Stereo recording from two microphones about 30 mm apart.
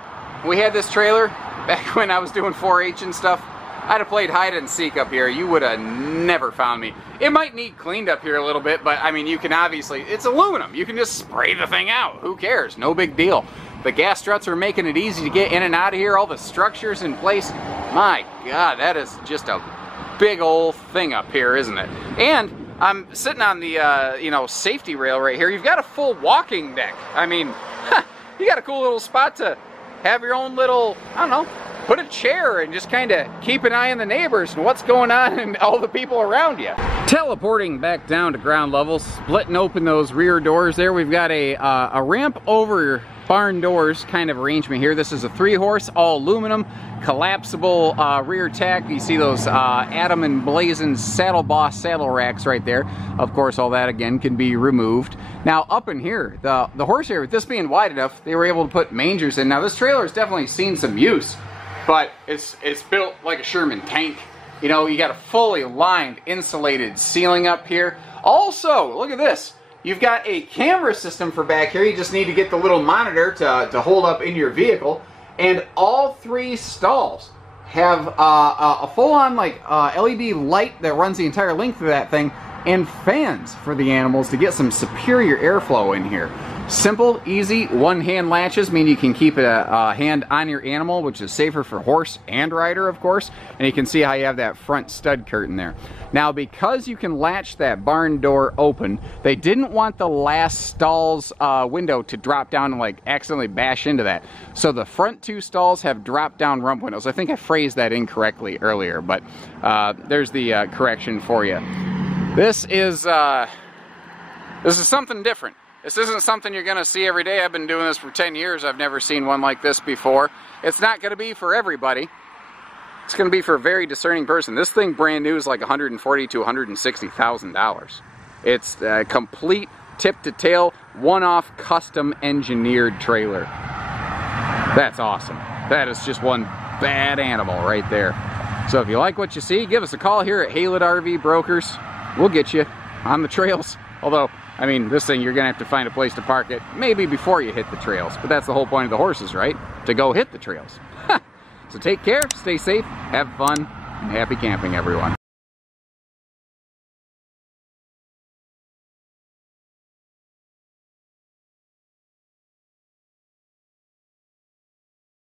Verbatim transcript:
We had this trailer back when I was doing four H and stuff. I'd have played hide and seek up here. You would have never found me. It might need cleaned up here a little bit, but I mean, you can obviously, it's aluminum. You can just spray the thing out. Who cares? No big deal. The gas struts are making it easy to get in and out of here. All the structures in place. My God, that is just a big old thing up here, isn't it? And I'm sitting on the, uh, you know, safety rail right here. You've got a full walking deck. I mean, huh, you got a cool little spot to have your own little, I don't know, put a chair and just kind of keep an eye on the neighbors and what's going on and all the people around you. Teleporting back down to ground level, splitting open those rear doors there. We've got a, uh, a ramp over barn doors kind of arrangement here. This is a three horse, all aluminum, collapsible uh, rear tack. You see those uh, Adam and Blazin Saddle Boss saddle racks right there. Of course, all that again can be removed. Now up in here, the, the horse area, with this being wide enough, they were able to put mangers in. Now this trailer has definitely seen some use, but it's, it's built like a Sherman tank. You know, you got a fully lined, insulated ceiling up here. Also, look at this. You've got a camera system for back here. You just need to get the little monitor to, to hold up in your vehicle. And all three stalls have uh, a full-on like uh, L E D light that runs the entire length of that thing, and fans for the animals to get some superior airflow in here. Simple, easy, one-hand latches mean you can keep a, a hand on your animal, which is safer for horse and rider, of course. And you can see how you have that front stud curtain there. Now, because you can latch that barn door open, they didn't want the last stall's uh, window to drop down and like accidentally bash into that. So the front two stalls have drop-down rump windows. I think I phrased that incorrectly earlier, but uh, there's the uh, correction for you. This is uh, this is something different. This isn't something you're going to see every day. I've been doing this for ten years. I've never seen one like this before. It's not going to be for everybody. It's going to be for a very discerning person. This thing brand new is like one hundred forty thousand to one hundred sixty thousand dollars. It's a complete tip-to-tail, one-off, custom engineered trailer. That's awesome. That is just one bad animal right there. So if you like what you see, give us a call here at Haylett R V Brokers. We'll get you on the trails. Although, I mean, this thing, you're going to have to find a place to park it maybe before you hit the trails. But that's the whole point of the horses, right? To go hit the trails. So take care, stay safe, have fun, and happy camping, everyone.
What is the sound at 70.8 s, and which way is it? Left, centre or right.
Speech, centre.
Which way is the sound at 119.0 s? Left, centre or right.
Left.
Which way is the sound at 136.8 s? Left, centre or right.
Left.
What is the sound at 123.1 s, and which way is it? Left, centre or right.
Speech, left.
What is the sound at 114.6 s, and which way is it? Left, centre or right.
Speech, left.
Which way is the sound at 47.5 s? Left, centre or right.
Left.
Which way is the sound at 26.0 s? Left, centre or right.
Left.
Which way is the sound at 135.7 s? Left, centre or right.
Left.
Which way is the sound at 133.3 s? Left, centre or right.
Right.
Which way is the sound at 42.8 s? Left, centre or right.
Centre.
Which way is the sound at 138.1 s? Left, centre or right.
Right.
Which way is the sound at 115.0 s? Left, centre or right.
Left.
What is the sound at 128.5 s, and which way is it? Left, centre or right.
Speech, left.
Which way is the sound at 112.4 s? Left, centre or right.
Left.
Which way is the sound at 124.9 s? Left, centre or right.
Left.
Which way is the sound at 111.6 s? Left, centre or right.
Right.